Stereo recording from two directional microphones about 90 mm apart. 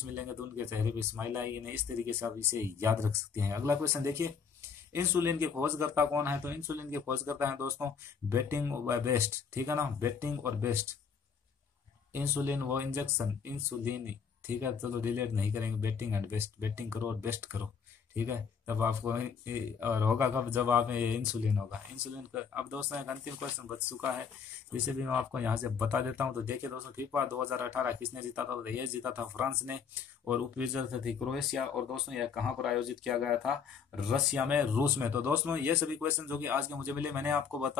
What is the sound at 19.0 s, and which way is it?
Speech, 25° right (ahead or behind).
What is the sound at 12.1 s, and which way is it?
Speech, 25° right (ahead or behind).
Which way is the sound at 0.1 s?
20° right (ahead or behind).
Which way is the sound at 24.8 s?
10° right (ahead or behind).